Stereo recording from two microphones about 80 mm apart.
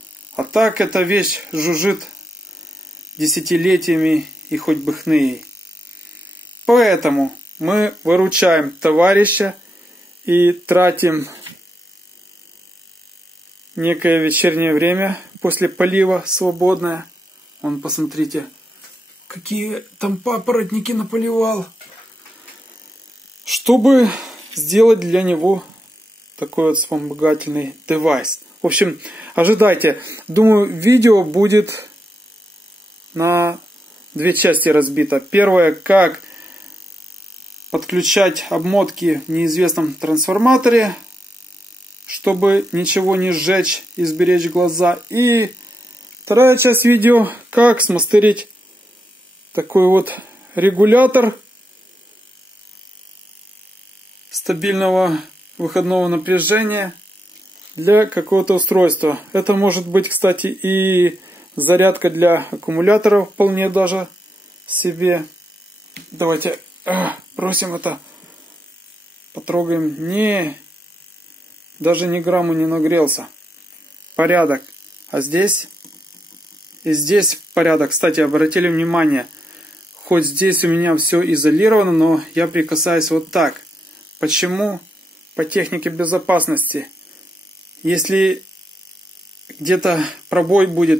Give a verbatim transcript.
А так эта вещь жужжит десятилетиями и хоть бы хны ей. Поэтому мы выручаем товарища и тратим некое вечернее время после полива свободное. Вон, посмотрите, какие там папоротники наполивал. Чтобы сделать для него такой вот вспомогательный девайс. В общем, ожидайте. Думаю, видео будет на две части разбито. Первое, как подключать обмотки в неизвестном трансформаторе, чтобы ничего не сжечь и сберечь глаза. И вторая часть видео, как смастерить такой вот регулятор стабильного выходного напряжения для какого-то устройства. Это может быть, кстати, и зарядка для аккумуляторов вполне даже себе. Давайте бросим это, потрогаем. Не, даже ни грамма не нагрелся. Порядок. А здесь и здесь порядок. Кстати, обратили внимание, хоть здесь у меня все изолировано, но я прикасаюсь вот так. Почему? По технике безопасности. Если где-то пробой будет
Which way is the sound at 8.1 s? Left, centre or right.
Centre.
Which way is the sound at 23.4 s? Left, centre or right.
Centre.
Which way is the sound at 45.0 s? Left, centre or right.
Right.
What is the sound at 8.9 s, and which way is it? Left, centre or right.
Speech, centre.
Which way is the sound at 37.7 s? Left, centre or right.
Centre.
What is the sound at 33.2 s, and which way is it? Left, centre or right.
Speech, right.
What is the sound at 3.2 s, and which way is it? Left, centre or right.
Speech, centre.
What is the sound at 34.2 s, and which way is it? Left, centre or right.
Speech, right.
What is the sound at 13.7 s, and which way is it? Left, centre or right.
Speech, right.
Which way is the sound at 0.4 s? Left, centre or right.
Centre.